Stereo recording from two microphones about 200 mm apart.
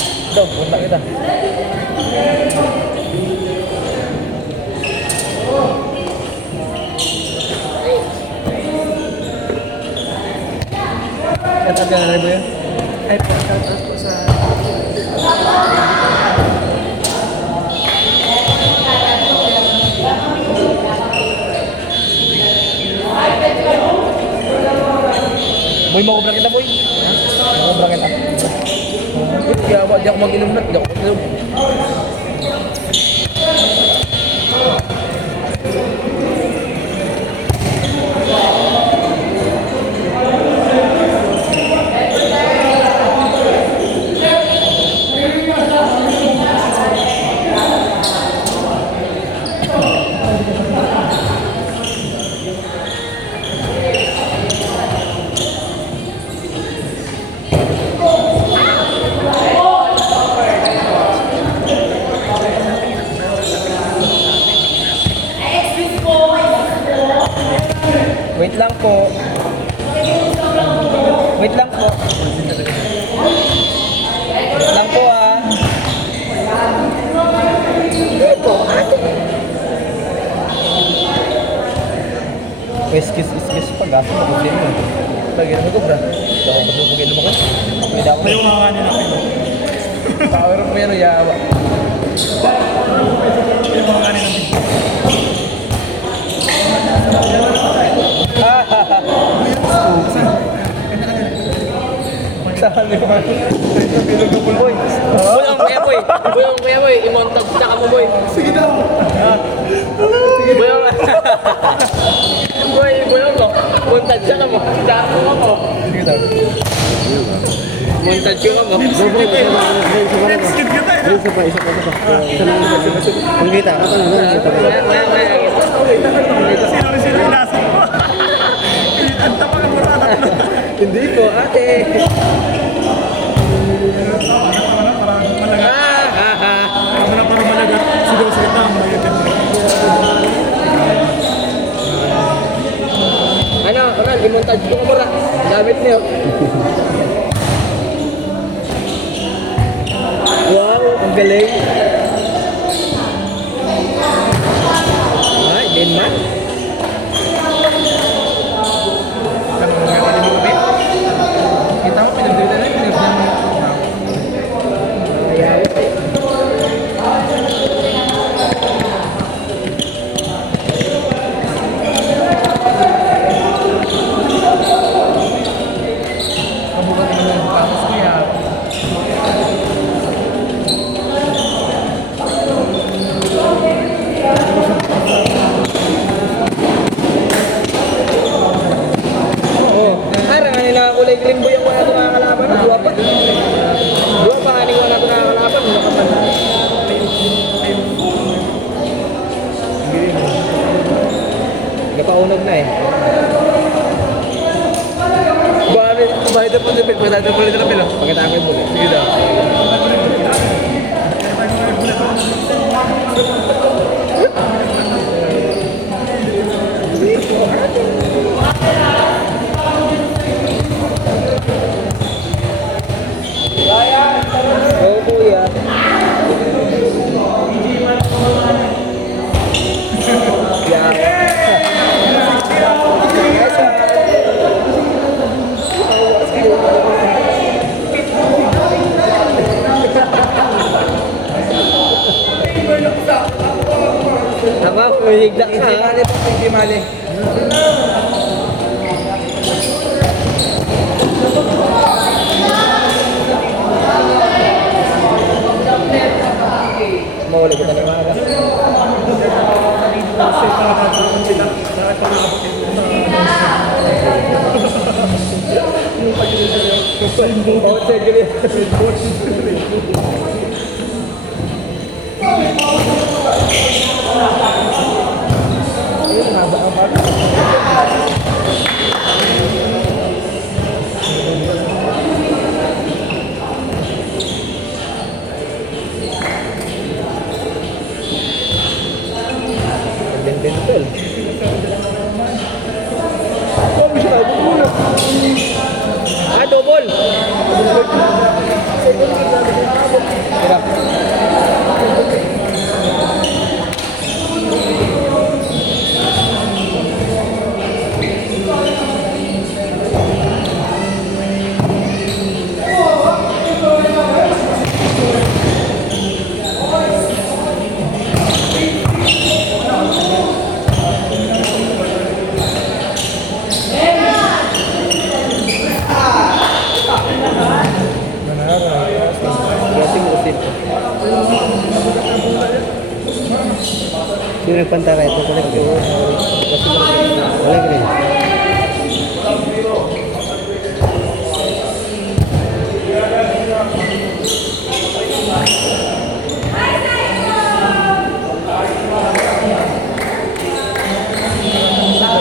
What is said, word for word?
Ito, punta kita. Kata ka na rin ba yun? Ay po, shoutout po sa... Boy, makubra kita, boy. Makubra kita. Kaya ako, di ako mag-ilum na. Di ako mag-ilum. Wait lang po. Wait lang po. Wait lang po ah. Dito, ate. Excuse, excuse pag-aso mo kung din mo. Lagyan mo ko bra. Ito ako pag-pagin mo ko. May dako. May umakanin natin. Power of meron yawa. May umakanin natin. Ah, ha, ha. Saan mo? Ito bilog ko boy. Boy, ang kaya boy. Boy, ang kaya boy. Imontag tsaka mo boy. Sige daw. Sige boy. Boy, boy ako. Montag tsaka mo. Tsaka mo ako. Sige daw. Montag tsaka mo. Isa pa, isa pa, isa pa. Isa lang, isa pa. Ang kita. Isa pa. Sino-sino inasok mo? Ang tapang ang mura tatlo. Hindi ko, ate. Ah, ha, ha. Kami na parang malagat. Sigaw-sigaw na ang malagat. Ano, kanan, imontage ko mura. Gamit niyo. Wow, ang galing. Ay, Denmark. Kita mo pinagdala na yung ayaw. kebuka temen di kampus tuh ya kulay green boy ang wala ito nakakalaban. Dua pa. Dua pa. Haning wala ito nakakalaban. Wala ka man. Nagpaunag na eh. Bakit? Bakit ito po sa pil? Pagkita ito po ito na pil. Pagkita ako yung bulit. Sige daw. Oh kuya. Apa? Higda ka ha? Hindi mali. Mawala kita ng mga betul. Oh, bisa tahu dulu. Ah, double. Tidak. Sino nagpantara ito? Wala ka rin. Wala ka rin.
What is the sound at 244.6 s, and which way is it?
Speech, 55° right (ahead or behind).